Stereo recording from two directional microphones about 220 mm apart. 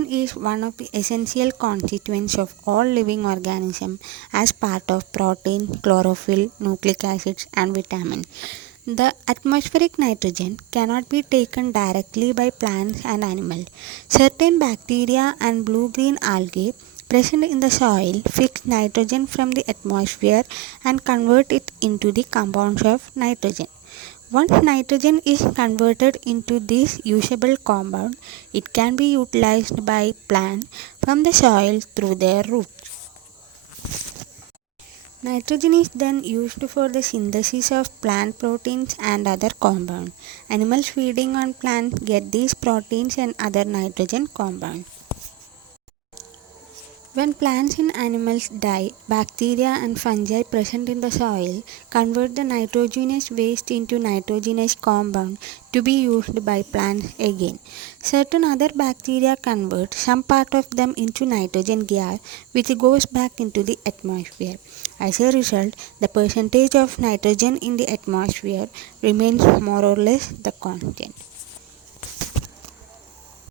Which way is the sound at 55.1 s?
45° right (ahead or behind).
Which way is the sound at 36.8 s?
45° right (ahead or behind).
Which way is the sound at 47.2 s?
50° right (ahead or behind).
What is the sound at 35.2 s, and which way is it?
Speech, 40° right (ahead or behind).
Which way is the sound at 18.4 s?
45° right (ahead or behind).